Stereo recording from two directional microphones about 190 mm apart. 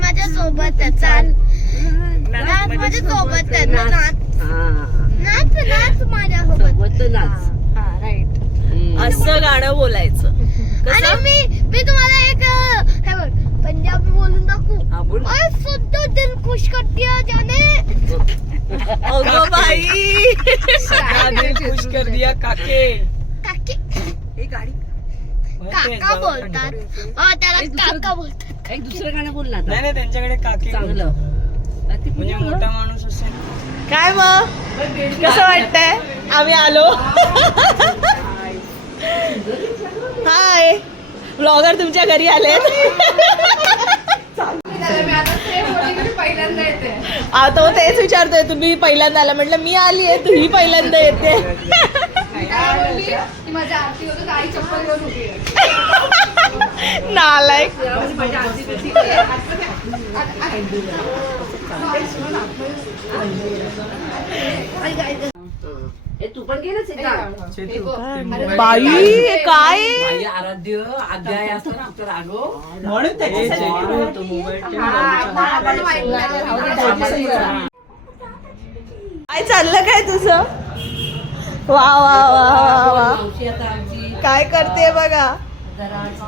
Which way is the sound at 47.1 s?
5° right (ahead or behind).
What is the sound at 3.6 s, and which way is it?
Speech, 20° right (ahead or behind).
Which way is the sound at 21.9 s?
25° left (ahead or behind).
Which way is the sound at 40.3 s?
40° right (ahead or behind).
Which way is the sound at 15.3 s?
25° right (ahead or behind).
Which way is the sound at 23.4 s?
30° right (ahead or behind).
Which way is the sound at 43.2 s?
30° right (ahead or behind).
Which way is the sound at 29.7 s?
30° left (ahead or behind).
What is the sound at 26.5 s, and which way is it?
A woman's voice, 20° right (ahead or behind).